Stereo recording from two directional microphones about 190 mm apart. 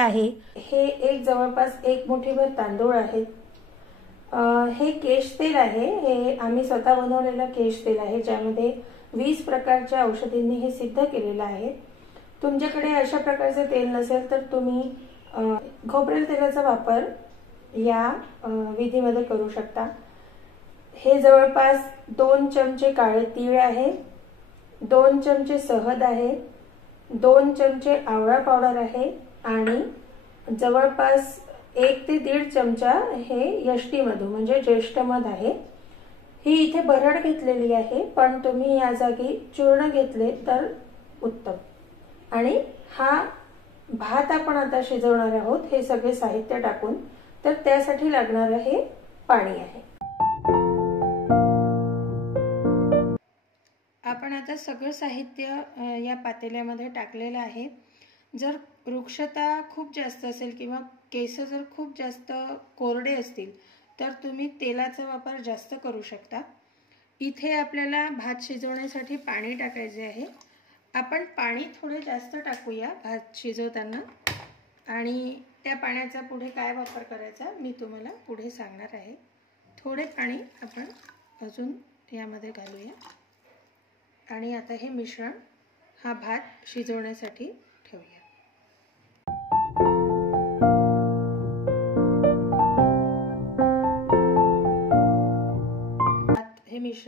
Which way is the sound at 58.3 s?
50° left (ahead or behind).